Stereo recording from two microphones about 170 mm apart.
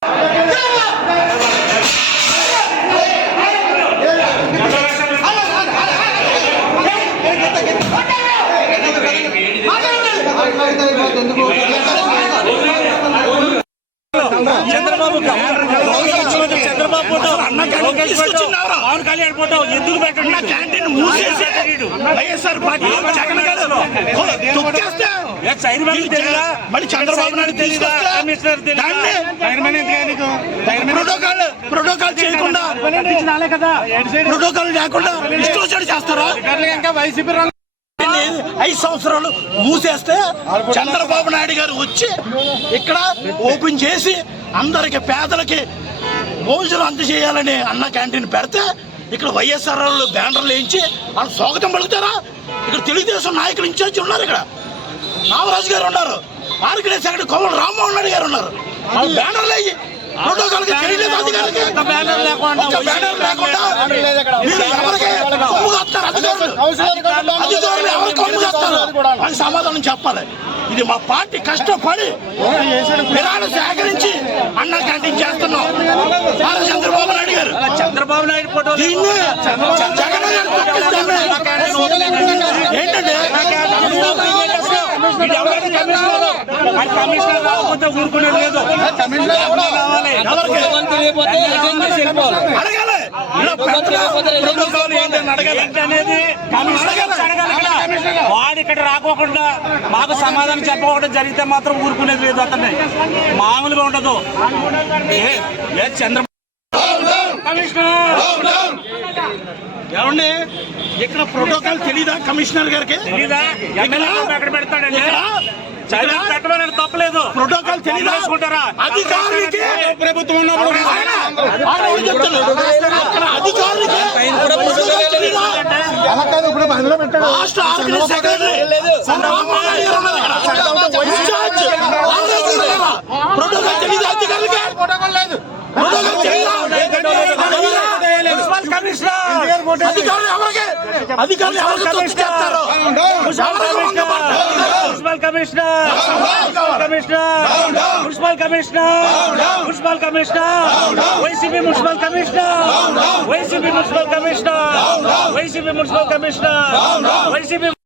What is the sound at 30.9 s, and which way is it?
A man's voice, 5° left (ahead or behind).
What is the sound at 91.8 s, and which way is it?
A man's voice, 15° right (ahead or behind).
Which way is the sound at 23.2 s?
15° left (ahead or behind).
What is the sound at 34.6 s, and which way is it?
A man's voice, centre (ahead or behind).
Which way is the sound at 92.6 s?
Centre (ahead or behind).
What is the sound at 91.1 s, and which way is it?
A man's voice, 30° left (ahead or behind).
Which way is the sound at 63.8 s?
25° right (ahead or behind).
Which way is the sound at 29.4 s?
10° right (ahead or behind).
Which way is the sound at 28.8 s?
5° left (ahead or behind).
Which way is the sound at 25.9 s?
Centre (ahead or behind).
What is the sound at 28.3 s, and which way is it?
A man's voice, 20° left (ahead or behind).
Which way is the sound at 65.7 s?
10° left (ahead or behind).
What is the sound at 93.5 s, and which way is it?
Speech, centre (ahead or behind).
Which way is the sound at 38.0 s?
Centre (ahead or behind).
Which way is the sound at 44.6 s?
10° left (ahead or behind).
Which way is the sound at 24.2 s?
10° left (ahead or behind).